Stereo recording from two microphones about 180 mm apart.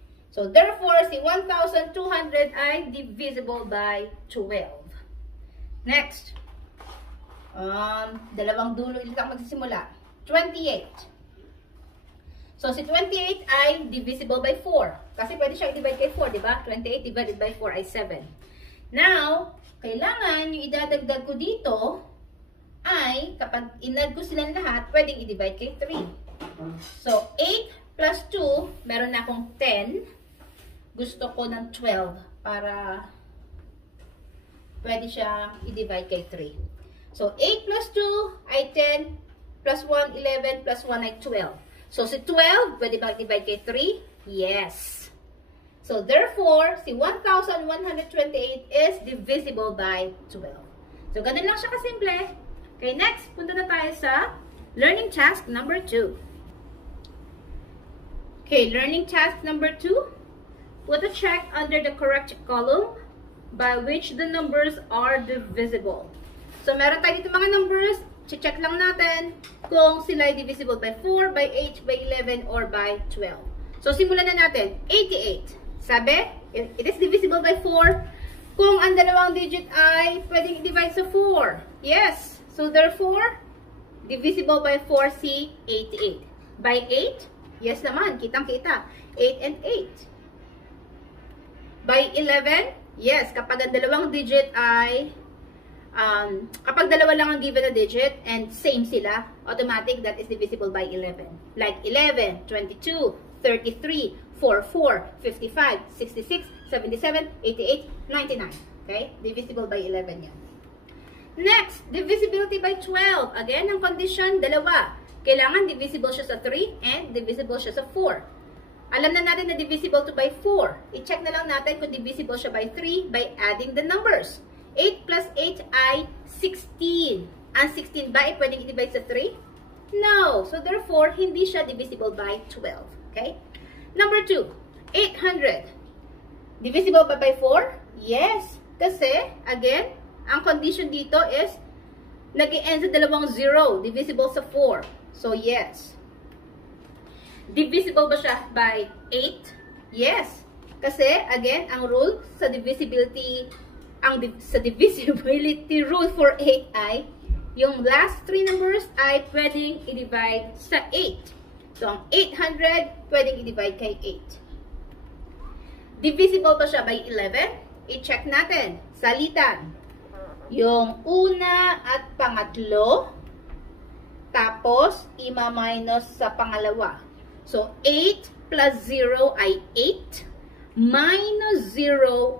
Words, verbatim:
So, therefore, si one thousand two hundred ay divisible by twelve. Next. Um, dalawang dulo ulit ako magsisimula. twenty-eight. So, si twenty-eight ay divisible by four. Kasi pwede siya i-divide kay four, di ba? twenty-eight divided by four ay seven. Now, kailangan yung idadagdag ko dito ay, kapag inad ko silang lahat, pwedeng i-divide kay three. So, eight plus two, meron na akong ten. Gusto ko ng twelve para pwede siya i-divide kay three. So, eight plus two ay ten, plus one, eleven, plus one ay twelve. So, si twelve, pwede ba i-divide kay three? Yes. So, therefore, si one thousand one hundred twenty-eight is divisible by twelve. So, ganun lang siya kasimple. Okay, next, punta na tayo sa learning task number two. Okay, learning task number two. Put a check under the correct column by which the numbers are divisible. So, meron tayo dito mga numbers. Check lang natin kung sila ay divisible by four, by eight, by eleven, or by twelve. So, simulan na natin. eighty-eight. Sabi, it is divisible by four. Kung ang dalawang digit ay pwedeng i-divide sa four. Yes. So, therefore, divisible by four si eighty-eight. By eight? Yes naman. Kitang-kita. eight and eight. By eleven? Yes. Kapag ang dalawang digit ay Um, kapag dalawa lang ang given na digit and same sila, automatic, that is divisible by eleven. Like eleven, twenty-two, thirty-three, forty-four, fifty-five, sixty-six, seventy-seven, eighty-eight, ninety-nine. Okay? Divisible by eleven yan. Next, divisibility by twelve. Again, ang condition, dalawa. Kailangan divisible siya sa three and divisible siya sa four. Alam na natin na divisible to by four. I-check na lang natin kung divisible siya by three by adding the numbers. eight plus eight ay sixteen. Ang sixteen ba ay pwedeng i-divide sa three? No. So, therefore, hindi siya divisible by twelve. Okay? Number two, eight hundred. Divisible ba by four? Yes. Kasi, again, ang condition dito is nag-i-end sa dalawang zero. Divisible sa four. So, yes. Divisible ba siya by eight? Yes. Kasi, again, ang rule sa divisibility ang sa divisibility rule for eight ay yung last three numbers ay pwedeng i-divide sa eight. So, ang eight hundred pwedeng i-divide kay eight. Divisible ba siya by eleven? I-check natin. Salitan. Yung una at pangatlo, tapos ima-minus sa pangalawa. So, eight plus zero ay eight. Minus zero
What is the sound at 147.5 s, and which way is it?
A woman's voice, 75° left (ahead or behind).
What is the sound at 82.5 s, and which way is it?
A woman's voice, 55° left (ahead or behind).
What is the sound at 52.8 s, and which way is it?
A woman's voice, 90° left.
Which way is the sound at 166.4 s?
60° left (ahead or behind).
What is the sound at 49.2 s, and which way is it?
A woman's voice, 60° left (ahead or behind).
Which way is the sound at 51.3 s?
60° left (ahead or behind).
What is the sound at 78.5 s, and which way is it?
A woman's voice, 50° left (ahead or behind).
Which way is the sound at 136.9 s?
45° left (ahead or behind).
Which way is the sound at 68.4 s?
60° left (ahead or behind).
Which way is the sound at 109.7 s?
15° left (ahead or behind).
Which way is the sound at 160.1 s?
70° left (ahead or behind).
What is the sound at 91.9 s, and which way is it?
A woman's voice, 60° left (ahead or behind).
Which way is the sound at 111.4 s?
65° left (ahead or behind).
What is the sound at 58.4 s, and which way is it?
A woman's voice, 60° left (ahead or behind).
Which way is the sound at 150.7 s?
60° left (ahead or behind).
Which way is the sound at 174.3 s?
45° left (ahead or behind).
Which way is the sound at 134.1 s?
65° left (ahead or behind).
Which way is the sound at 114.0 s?
65° left (ahead or behind).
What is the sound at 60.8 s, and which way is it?
A woman's voice, 75° left (ahead or behind).